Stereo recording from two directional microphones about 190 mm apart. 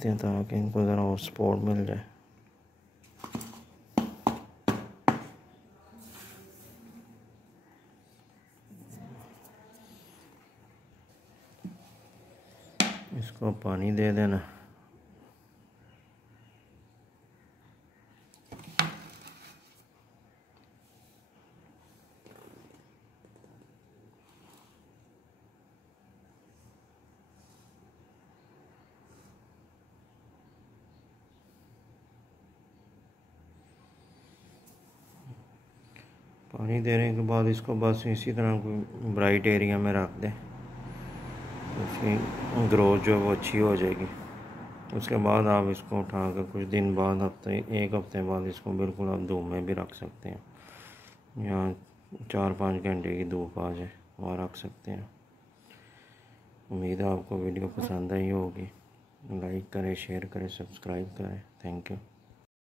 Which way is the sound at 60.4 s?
25° right (ahead or behind).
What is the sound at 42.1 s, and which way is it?
Speech, 15° right (ahead or behind).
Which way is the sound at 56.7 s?
15° right (ahead or behind).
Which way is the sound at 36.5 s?
10° right (ahead or behind).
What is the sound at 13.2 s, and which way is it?
Speech, 10° right (ahead or behind).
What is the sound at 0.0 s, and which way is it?
Speech, centre (ahead or behind).